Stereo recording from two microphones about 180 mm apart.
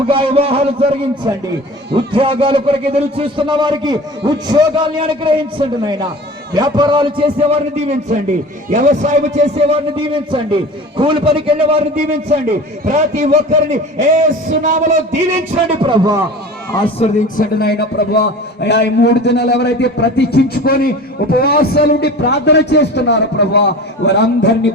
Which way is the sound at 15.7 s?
30° right (ahead or behind).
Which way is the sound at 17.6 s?
60° left (ahead or behind).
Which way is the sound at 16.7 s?
20° left (ahead or behind).